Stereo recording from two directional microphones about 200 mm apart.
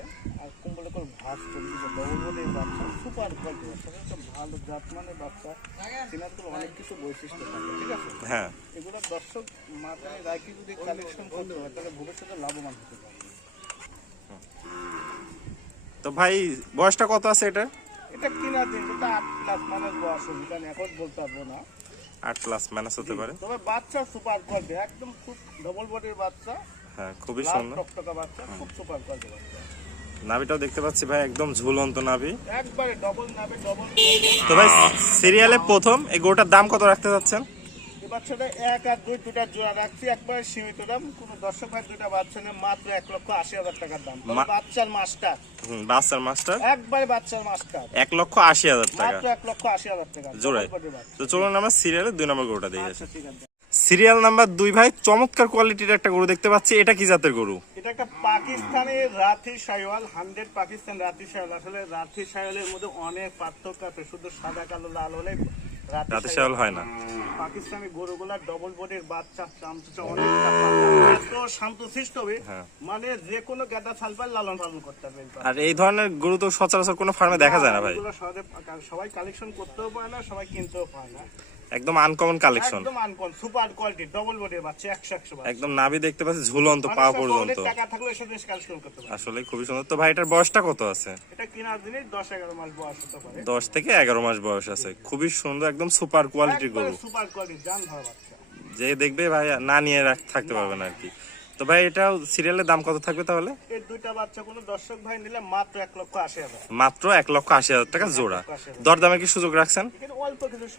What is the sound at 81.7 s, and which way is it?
Speech, 10° right (ahead or behind).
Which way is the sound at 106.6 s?
5° right (ahead or behind).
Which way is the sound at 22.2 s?
10° right (ahead or behind).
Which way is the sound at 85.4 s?
15° right (ahead or behind).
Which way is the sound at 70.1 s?
50° left (ahead or behind).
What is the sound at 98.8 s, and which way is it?
Speech, 10° right (ahead or behind).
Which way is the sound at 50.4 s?
5° right (ahead or behind).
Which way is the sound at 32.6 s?
40° left (ahead or behind).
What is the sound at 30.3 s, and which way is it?
Speech, 15° right (ahead or behind).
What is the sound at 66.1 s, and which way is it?
Speech, 10° right (ahead or behind).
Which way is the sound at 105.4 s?
20° left (ahead or behind).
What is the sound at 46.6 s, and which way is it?
Speech, 45° left (ahead or behind).